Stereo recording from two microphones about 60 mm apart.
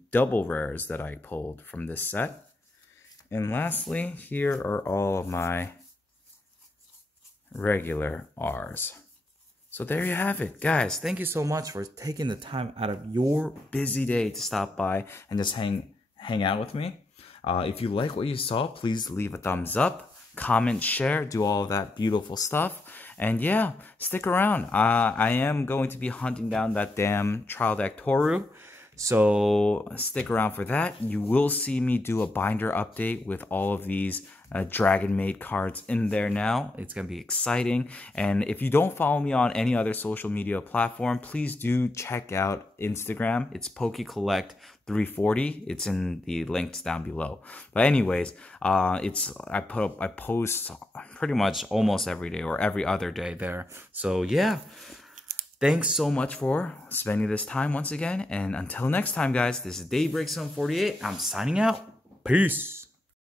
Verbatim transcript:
double rares that I pulled from this set. And lastly, here are all of my regular R's. So there you have it, guys. Thank you so much for taking the time out of your busy day to stop by and just hang hang out with me. Uh, if you like what you saw, please leave a thumbs up, comment, share, do all of that beautiful stuff. And yeah, stick around. Uh, I am going to be hunting down that damn trial deck Toru. So stick around for that. You will see me do a binder update with all of these uh, Dragon Maid cards in there now. It's going to be exciting. And if you don't follow me on any other social media platform, please do check out Instagram. It's PokeCollect three forty. It's in the links down below. But anyways, uh, it's I put up I post pretty much almost every day or every other day there. So yeah. Thanks so much for spending this time once again. And until next time, guys, this is Daybreak seven forty-eight. I'm signing out. Peace.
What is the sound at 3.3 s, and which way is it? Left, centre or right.
Speech, left.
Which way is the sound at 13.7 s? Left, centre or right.
Left.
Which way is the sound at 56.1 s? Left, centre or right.
Left.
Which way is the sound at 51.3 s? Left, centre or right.
Centre.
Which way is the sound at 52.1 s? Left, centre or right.
Centre.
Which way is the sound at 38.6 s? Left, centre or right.
Left.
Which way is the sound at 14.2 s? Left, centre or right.
Centre.